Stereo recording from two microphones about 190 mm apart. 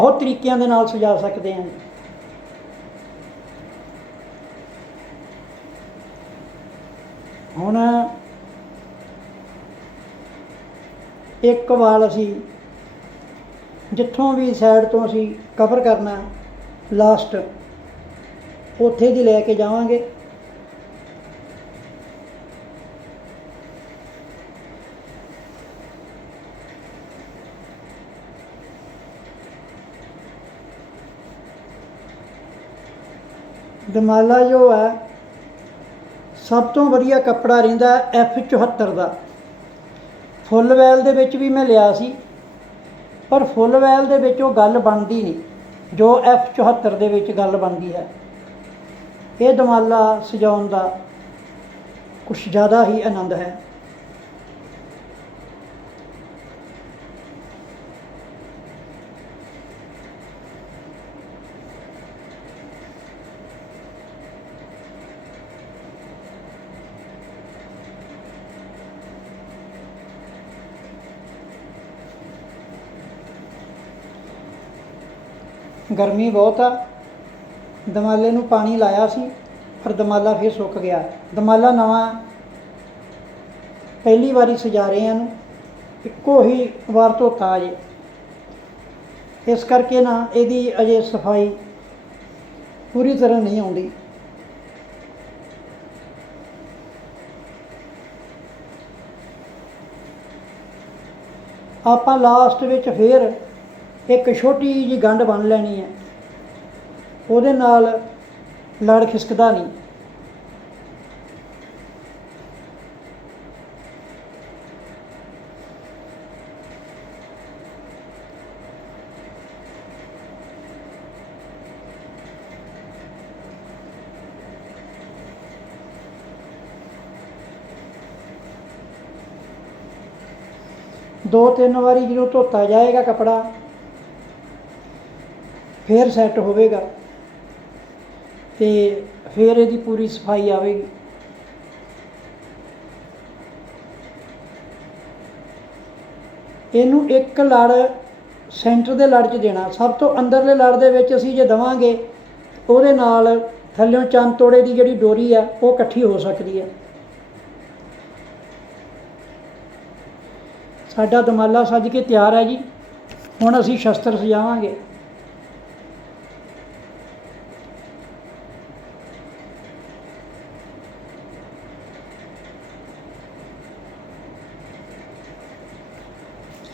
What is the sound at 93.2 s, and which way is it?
A woman's voice, 5° left (ahead or behind).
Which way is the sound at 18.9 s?
5° left (ahead or behind).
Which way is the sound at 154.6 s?
5° left (ahead or behind).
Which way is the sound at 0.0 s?
5° left (ahead or behind).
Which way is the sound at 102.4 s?
15° right (ahead or behind).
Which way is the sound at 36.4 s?
Centre (ahead or behind).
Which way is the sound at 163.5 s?
Centre (ahead or behind).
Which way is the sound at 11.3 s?
5° left (ahead or behind).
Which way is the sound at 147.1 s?
5° left (ahead or behind).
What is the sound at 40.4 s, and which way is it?
Speech, 5° left (ahead or behind).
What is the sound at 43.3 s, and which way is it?
Speech, 10° left (ahead or behind).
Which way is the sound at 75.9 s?
5° left (ahead or behind).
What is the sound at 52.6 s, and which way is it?
A woman's voice, 5° left (ahead or behind).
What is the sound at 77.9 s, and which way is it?
A man's voice, 5° left (ahead or behind).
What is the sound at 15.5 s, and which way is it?
Speech, 5° left (ahead or behind).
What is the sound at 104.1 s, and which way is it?
A woman's voice, 5° left (ahead or behind).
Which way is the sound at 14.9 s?
10° right (ahead or behind).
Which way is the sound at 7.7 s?
5° left (ahead or behind).